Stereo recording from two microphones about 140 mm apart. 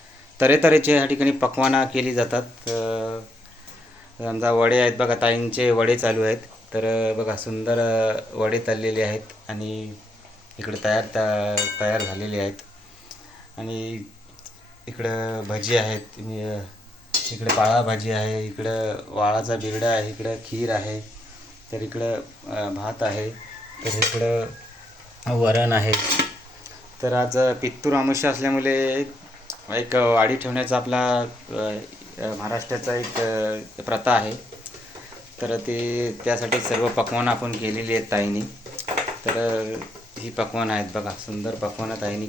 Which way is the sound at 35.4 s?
10° right (ahead or behind).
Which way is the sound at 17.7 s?
5° right (ahead or behind).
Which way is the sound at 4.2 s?
15° right (ahead or behind).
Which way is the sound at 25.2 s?
10° right (ahead or behind).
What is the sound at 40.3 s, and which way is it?
Speech, 5° right (ahead or behind).